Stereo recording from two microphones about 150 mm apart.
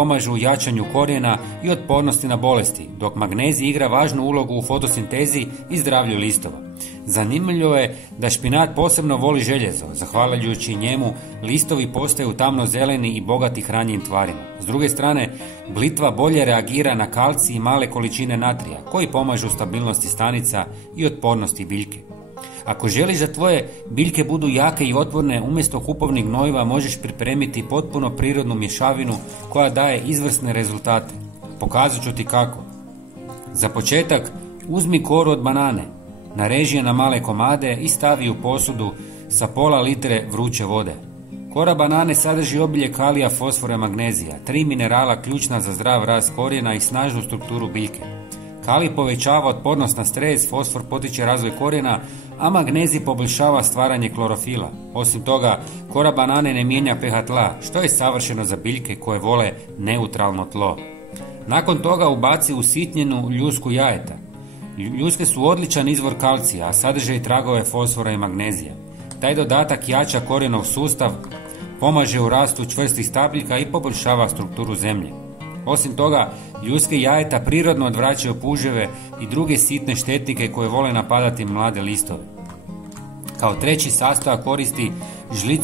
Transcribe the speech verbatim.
pomažu u jačanju korijena i otpornosti na bolesti, dok magnezij igra važnu ulogu u fotosintezi i zdravlju listova. Zanimljivo je da špinat posebno voli željezo, zahvaljujući njemu listovi postaju tamno-zeleni i bogati hranjivim tvarima. S druge strane, blitva bolje reagira na kalcij i male količine natrija, koji pomažu stabilnosti stanica i otpornosti biljke. Ako želiš da tvoje biljke budu jake i otporne, umjesto kupovnih gnojiva možeš pripremiti potpuno prirodnu mješavinu koja daje izvrsne rezultate. Pokazat ću ti kako. Za početak, uzmi koru od banane, nareži je na male komade i stavi u posudu sa pola litre vruće vode. Kora banane sadrži obilje kalija, fosfora, magnezija, tri minerala ključna za zdrav rast korijena i snažnu strukturu biljke. Kalij povećava otpornost na stres, fosfor potiče razvoj korijena, a magnezij poboljšava stvaranje klorofila. Osim toga, kora banane ne mijenja pH tla, što je savršeno za biljke koje vole neutralno tlo. Nakon toga ubaci usitnjenu ljusku jajeta. Ljuske su odličan izvor kalcija, a sadrže i tragove fosfora i magnezija. Taj dodatak jača korijenov sustav, pomaže u rastu čvrstih stabljika i poboljšava strukturu zemlje. Osim toga, ljuske jajeta prirodno odvraćaju puževe i druge sitne štetnike koje vole napadati mlade listove. Kao treći sastojak koristi žlicu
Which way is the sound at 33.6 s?
55° right (ahead or behind).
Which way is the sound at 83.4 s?
50° right (ahead or behind).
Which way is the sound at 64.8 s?
55° right (ahead or behind).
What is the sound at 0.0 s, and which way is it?
Speech, 55° right (ahead or behind).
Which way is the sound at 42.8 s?
55° right (ahead or behind).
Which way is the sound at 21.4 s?
60° right (ahead or behind).